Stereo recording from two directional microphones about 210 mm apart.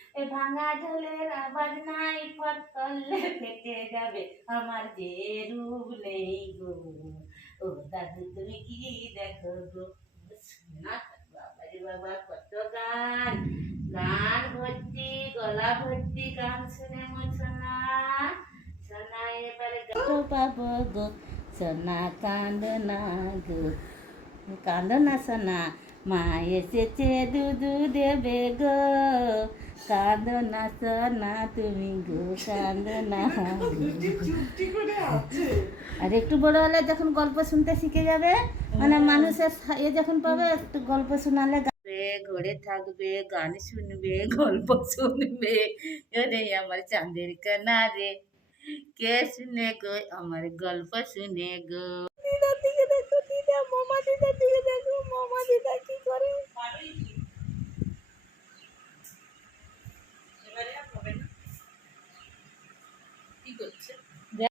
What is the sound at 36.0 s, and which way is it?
A woman's voice, 10° right (ahead or behind).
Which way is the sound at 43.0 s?
5° left (ahead or behind).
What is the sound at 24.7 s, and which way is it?
A woman's voice, 10° right (ahead or behind).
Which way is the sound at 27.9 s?
5° right (ahead or behind).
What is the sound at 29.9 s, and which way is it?
A woman's voice, 10° right (ahead or behind).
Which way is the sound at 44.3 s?
10° left (ahead or behind).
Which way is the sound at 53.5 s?
15° left (ahead or behind).